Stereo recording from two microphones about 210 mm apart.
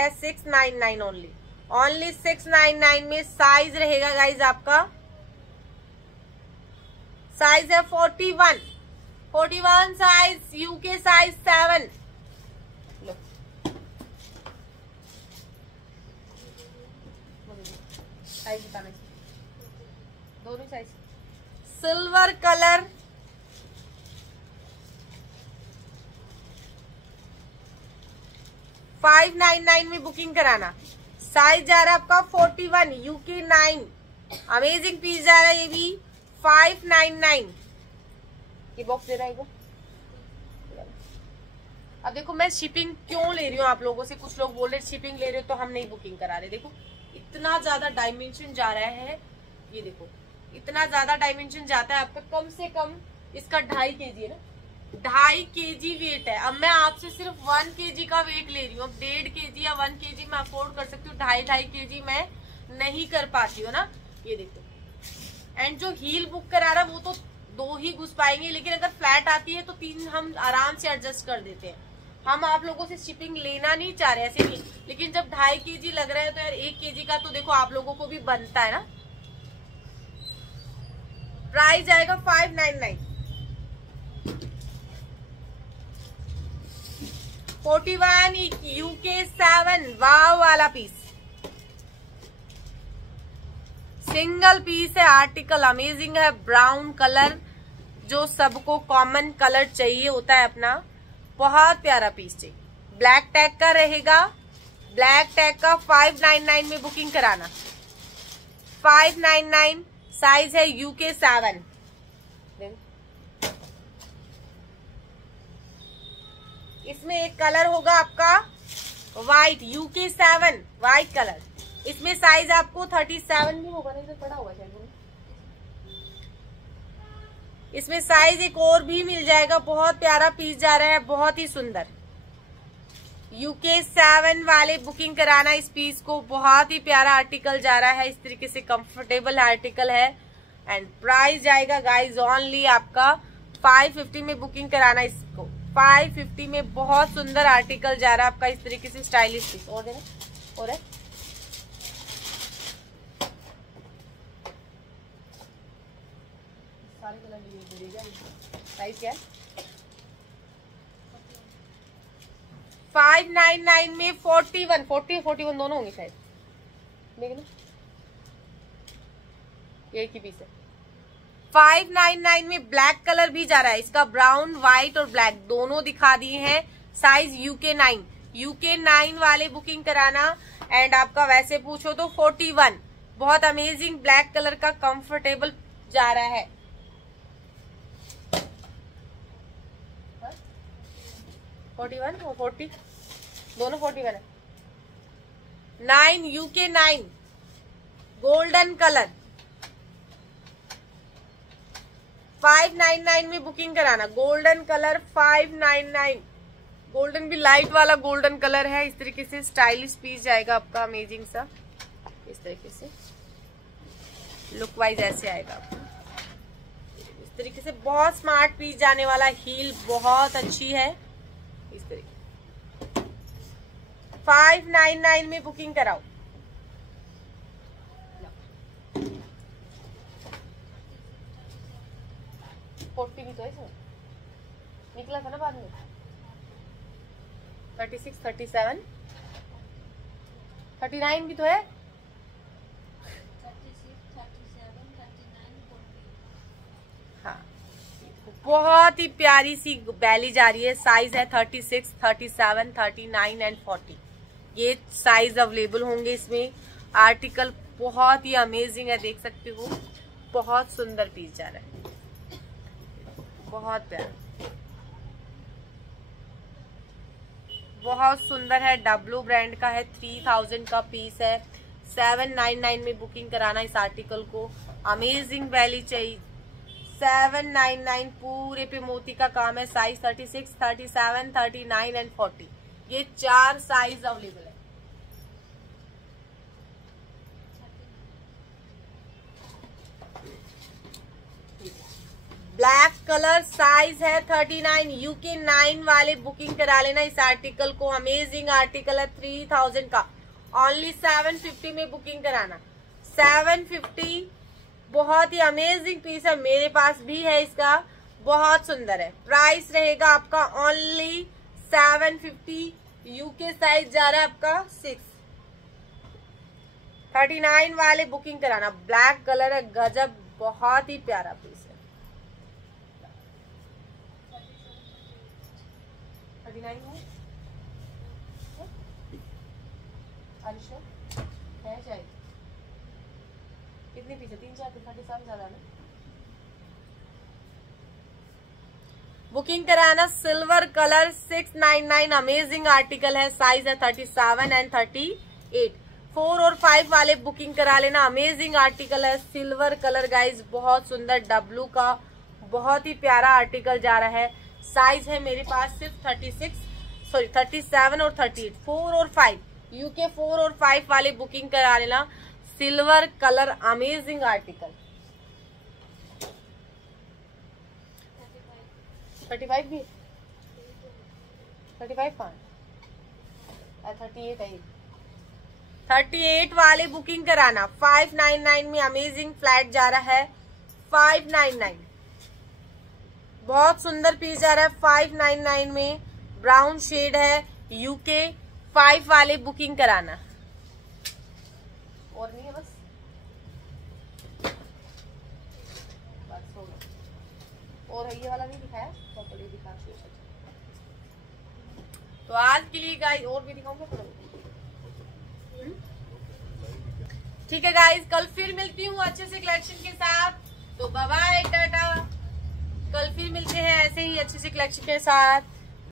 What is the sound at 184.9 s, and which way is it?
A woman's voice, 10° right (ahead or behind).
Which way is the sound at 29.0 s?
10° right (ahead or behind).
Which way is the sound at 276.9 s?
10° right (ahead or behind).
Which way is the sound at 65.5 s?
5° right (ahead or behind).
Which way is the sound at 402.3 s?
5° right (ahead or behind).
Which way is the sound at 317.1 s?
5° right (ahead or behind).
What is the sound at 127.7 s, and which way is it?
A woman's voice, 10° right (ahead or behind).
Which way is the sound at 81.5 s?
10° right (ahead or behind).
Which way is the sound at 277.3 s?
10° right (ahead or behind).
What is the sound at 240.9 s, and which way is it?
A woman's voice, 5° right (ahead or behind).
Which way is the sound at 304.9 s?
5° right (ahead or behind).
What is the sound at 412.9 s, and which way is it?
A woman's voice, 5° right (ahead or behind).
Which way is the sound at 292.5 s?
10° right (ahead or behind).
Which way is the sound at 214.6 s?
10° right (ahead or behind).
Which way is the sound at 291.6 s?
25° left (ahead or behind).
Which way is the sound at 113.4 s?
30° left (ahead or behind).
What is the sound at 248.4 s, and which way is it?
A woman's voice, 10° right (ahead or behind).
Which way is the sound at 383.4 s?
10° right (ahead or behind).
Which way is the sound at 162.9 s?
5° right (ahead or behind).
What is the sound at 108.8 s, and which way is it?
A woman's voice, 10° right (ahead or behind).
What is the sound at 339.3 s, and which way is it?
Speech, 10° right (ahead or behind).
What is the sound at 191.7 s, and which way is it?
A woman's voice, 5° right (ahead or behind).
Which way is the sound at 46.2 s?
10° right (ahead or behind).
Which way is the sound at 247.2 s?
10° right (ahead or behind).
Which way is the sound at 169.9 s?
5° right (ahead or behind).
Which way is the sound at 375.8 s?
10° right (ahead or behind).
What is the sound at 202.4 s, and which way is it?
A woman's voice, 10° right (ahead or behind).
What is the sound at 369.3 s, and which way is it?
Speech, 5° right (ahead or behind).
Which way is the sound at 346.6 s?
10° right (ahead or behind).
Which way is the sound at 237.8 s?
10° right (ahead or behind).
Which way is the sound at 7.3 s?
10° right (ahead or behind).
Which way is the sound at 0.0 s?
10° right (ahead or behind).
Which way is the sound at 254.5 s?
5° right (ahead or behind).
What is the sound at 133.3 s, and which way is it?
A woman's voice, 10° right (ahead or behind).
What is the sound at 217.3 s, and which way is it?
A woman's voice, 10° right (ahead or behind).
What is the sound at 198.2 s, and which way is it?
A woman's voice, 10° right (ahead or behind).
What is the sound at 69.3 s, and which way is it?
A woman's voice, 10° right (ahead or behind).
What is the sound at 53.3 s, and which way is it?
A woman's voice, 10° right (ahead or behind).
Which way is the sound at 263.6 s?
10° right (ahead or behind).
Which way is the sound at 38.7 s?
5° right (ahead or behind).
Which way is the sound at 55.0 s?
10° right (ahead or behind).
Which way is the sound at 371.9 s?
5° right (ahead or behind).